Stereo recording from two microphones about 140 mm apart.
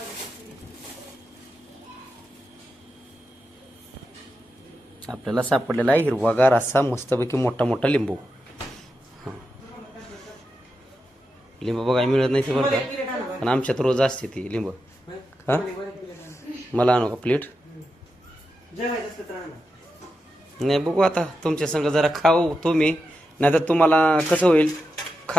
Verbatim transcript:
आपल्याला सापडलेला आहे हिरवागार असा मस्तपैकी मोठा मोठा लिंबू. लिंबू बघायला मिळत नाही ते बरं का, पण आमच्यात रोज असते ती लिंबू. हा मला आणू का प्लेट? नाही बघू आता तुमच्या संग जरा खाऊ तुम्ही, नाही तर तुम्हाला कसं होईल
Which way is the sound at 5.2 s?
Centre (ahead or behind).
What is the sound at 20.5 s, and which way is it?
Speech, centre (ahead or behind).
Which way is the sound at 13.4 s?
5° left (ahead or behind).